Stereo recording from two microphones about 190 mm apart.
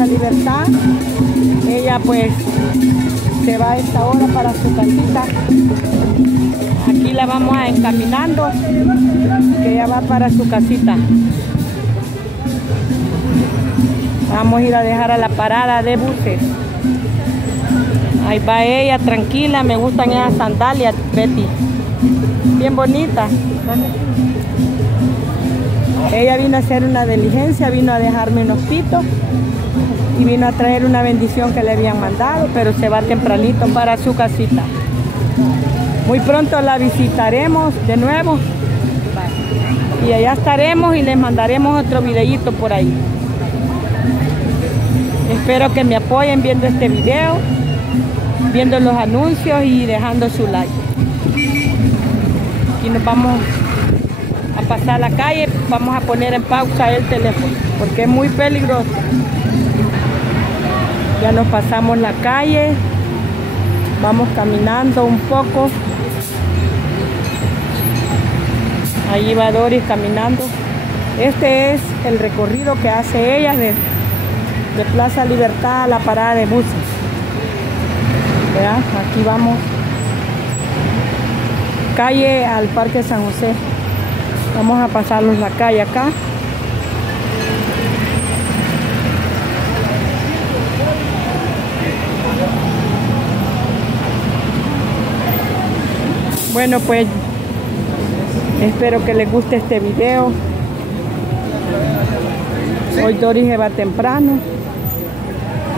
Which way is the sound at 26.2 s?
15° left (ahead or behind).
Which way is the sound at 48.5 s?
5° right (ahead or behind).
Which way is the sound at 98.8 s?
10° right (ahead or behind).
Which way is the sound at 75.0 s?
20° left (ahead or behind).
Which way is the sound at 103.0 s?
20° right (ahead or behind).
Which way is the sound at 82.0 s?
10° left (ahead or behind).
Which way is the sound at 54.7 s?
Centre (ahead or behind).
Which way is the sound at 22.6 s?
Centre (ahead or behind).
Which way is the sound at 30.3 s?
15° left (ahead or behind).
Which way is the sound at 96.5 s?
Centre (ahead or behind).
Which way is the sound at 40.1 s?
10° left (ahead or behind).